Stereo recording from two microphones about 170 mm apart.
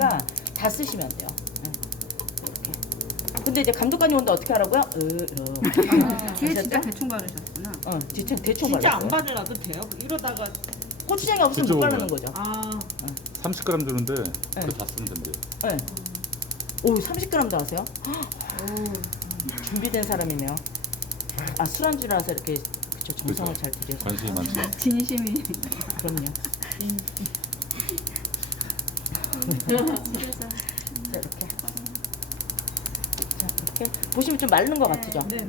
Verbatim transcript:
다 쓰시면 돼요. 이렇게. 근데 이제 감독관님 온다 어떻게 하라고요? 이렇게. 아, 뒤에 진짜 대충 바르셨구나. 어, 대충 대충 진짜 발랐어요. 안 바르라도 돼요? 이러다가 고추장이 없으면 못 바르는 거죠. 아. 삼십 그램 주는데 네. 그거 다 쓰면 된대요. 네. 오, 삼십 그램도 하세요? 오, 준비된 사람이네요. 아, 술안주라서 이렇게 그쵸, 정성을 그렇죠. 잘 들여서. 관심이 많죠. 진심이. 그럼요. 자, 이렇게. 자, 이렇게 보시면 좀 마른 것 같으죠? 네.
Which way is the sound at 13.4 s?
15° right (ahead or behind).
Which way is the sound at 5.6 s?
15° left (ahead or behind).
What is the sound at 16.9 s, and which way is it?
Speech, 55° left (ahead or behind).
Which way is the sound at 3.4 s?
55° left (ahead or behind).